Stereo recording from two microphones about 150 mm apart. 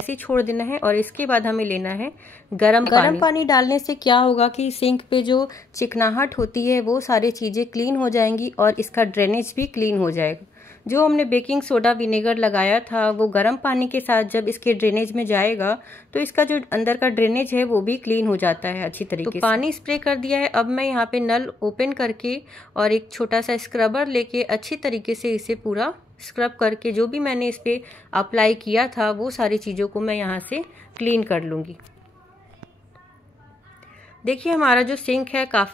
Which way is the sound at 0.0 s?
15° left (ahead or behind).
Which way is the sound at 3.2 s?
25° left (ahead or behind).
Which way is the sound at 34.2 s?
5° left (ahead or behind).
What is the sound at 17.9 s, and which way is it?
A woman's voice, 15° left (ahead or behind).